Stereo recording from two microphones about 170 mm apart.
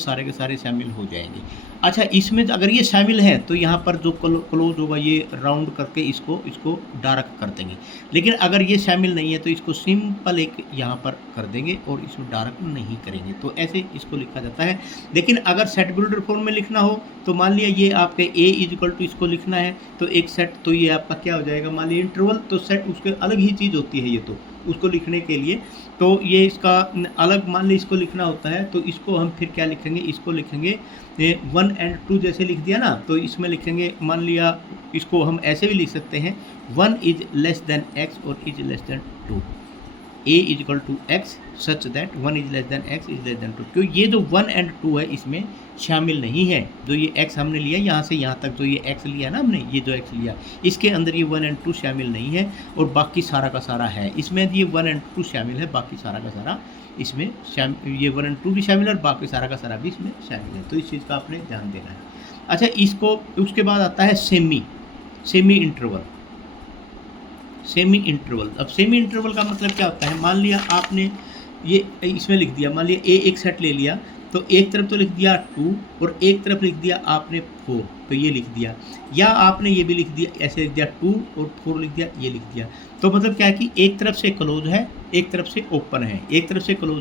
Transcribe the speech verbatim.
सारे के सारे शामिल हो जाएंगे। अच्छा, इसमें अगर ये शामिल है तो यहाँ पर जो क्लोज होगा ये राउंड करके इसको इसको डार्क कर देंगे। लेकिन अगर ये शामिल नहीं है तो इसको सिंपल एक यहाँ पर कर देंगे और इसको डार्क नहीं करेंगे। तो ऐसे इसको लिखा जाता है। लेकिन अगर सेट बिल्डर फॉर्म में लिखना हो तो मान लिया ये आपके ए इज इक्वल टू इसको लिखना है तो एक सेट, तो ये आपका क्या हो जाएगा, मान लिया इंटरवल, तो सेट उसके अलग ही चीज़ होती है ये, तो उसको लिखने के लिए तो ये इसका अलग मान ली इसको लिखना होता है। तो इसको हम फिर क्या लिखेंगे, इसको लिखेंगे वन एंड टू जैसे लिख दिया ना, तो इसमें लिखेंगे, मान लिया इसको हम ऐसे भी लिख सकते हैं, one is less than x और is less than to, A is equal to x such that one is less than x is less than to. क्यों, ये जो वन एंड टू है इसमें शामिल नहीं है। जो ये एक्स हमने लिया यहाँ से यहाँ तक, जो ये एक्स लिया ना हमने, ये जो एक्स लिया इसके अंदर ये वन एंड टू शामिल नहीं है और बाकी सारा का सारा है। इसमें ये वन एंड टू शामिल है, बाकी सारा का सारा इसमें शामिल, ये वन एंड टू भी शामिल है और बाकी सारा का सारा भी इसमें शामिल है। तो इस चीज़ का आपने ध्यान देना है। अच्छा, इसको उसके बाद आता है semi semi interval semi interval. अब सेमी इंटरवल का मतलब क्या होता है, मान लिया आपने ये इसमें लिख दिया, मान लिया ए एक सेट ले लिया तो एक तरफ तो लिख दिया टू और एक तरफ लिख दिया आपने फोर, तो ये लिख दिया, या आपने ये भी लिख दिया, ऐसे लिख दिया टू और फोर लिख दिया, ये लिख दिया। तो मतलब क्या है कि एक तरफ से क्लोज है, एक तरफ से ओपन है, एक तरफ से क्लोज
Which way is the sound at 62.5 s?
50° left (ahead or behind).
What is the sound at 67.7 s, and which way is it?
Speech, 55° left (ahead or behind).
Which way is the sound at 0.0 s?
50° left (ahead or behind).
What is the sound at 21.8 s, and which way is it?
Speech, 60° left (ahead or behind).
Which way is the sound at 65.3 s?
55° left (ahead or behind).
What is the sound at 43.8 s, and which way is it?
Speech, 55° left (ahead or behind).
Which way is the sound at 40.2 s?
55° left (ahead or behind).